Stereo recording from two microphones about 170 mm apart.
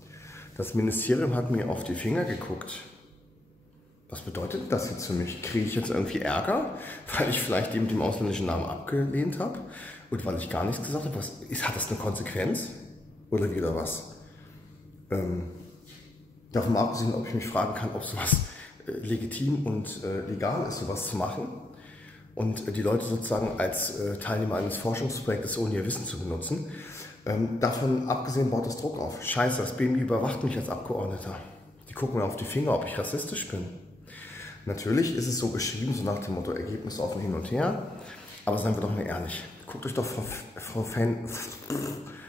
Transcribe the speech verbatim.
Das Ministerium hat mir auf die Finger geguckt. Was bedeutet das jetzt für mich? Kriege ich jetzt irgendwie Ärger, weil ich vielleicht den mit dem ausländischen Namen abgelehnt habe und weil ich gar nichts gesagt habe? Was ist, hat das eine Konsequenz oder wieder was? Ähm, davon mal abgesehen, ob ich mich fragen kann, ob sowas äh, legitim und äh, legal ist, sowas zu machen und äh, die Leute sozusagen als äh, Teilnehmer eines Forschungsprojektes ohne ihr Wissen zu benutzen. Ähm, davon abgesehen baut das Druck auf. Scheiße, das B M I überwacht mich als Abgeordneter. Die gucken mir auf die Finger, ob ich rassistisch bin. Natürlich ist es so geschrieben, so nach dem Motto Ergebnis offen hin und her, aber seien wir doch mal ehrlich. Guckt euch doch Frau, Frau, Fan,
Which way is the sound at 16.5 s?
20° left (ahead or behind).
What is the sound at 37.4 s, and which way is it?
Speech, 5° left (ahead or behind).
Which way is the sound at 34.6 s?
20° left (ahead or behind).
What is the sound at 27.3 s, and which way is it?
Speech, 20° left (ahead or behind).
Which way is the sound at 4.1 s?
15° left (ahead or behind).